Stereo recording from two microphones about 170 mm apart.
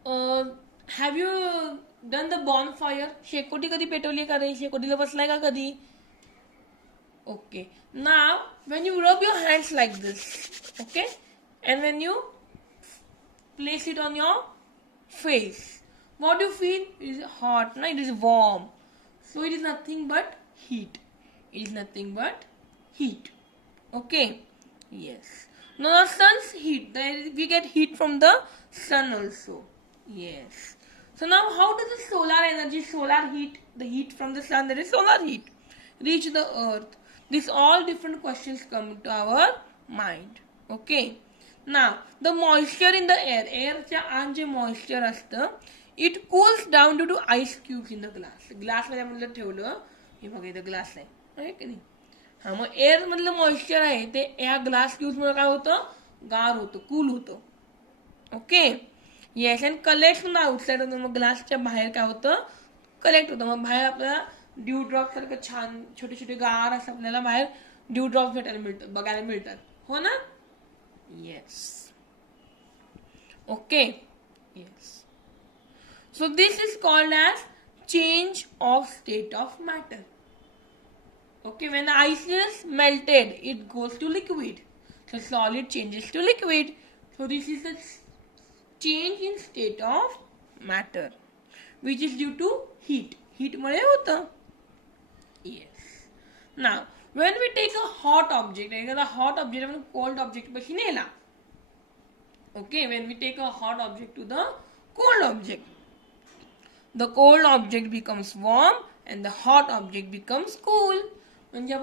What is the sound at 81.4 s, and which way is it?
A woman's voice, 55° right (ahead or behind).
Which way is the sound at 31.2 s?
55° right (ahead or behind).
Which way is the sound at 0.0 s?
50° right (ahead or behind).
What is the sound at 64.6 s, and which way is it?
A woman's voice, 65° right (ahead or behind).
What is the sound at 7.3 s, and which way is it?
A woman's voice, 50° right (ahead or behind).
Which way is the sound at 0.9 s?
55° right (ahead or behind).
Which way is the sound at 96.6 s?
60° right (ahead or behind).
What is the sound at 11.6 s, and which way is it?
A woman's voice, 50° right (ahead or behind).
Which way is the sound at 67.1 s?
55° right (ahead or behind).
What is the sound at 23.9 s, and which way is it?
A woman's voice, 60° right (ahead or behind).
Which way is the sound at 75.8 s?
55° right (ahead or behind).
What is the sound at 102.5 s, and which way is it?
Speech, 55° right (ahead or behind).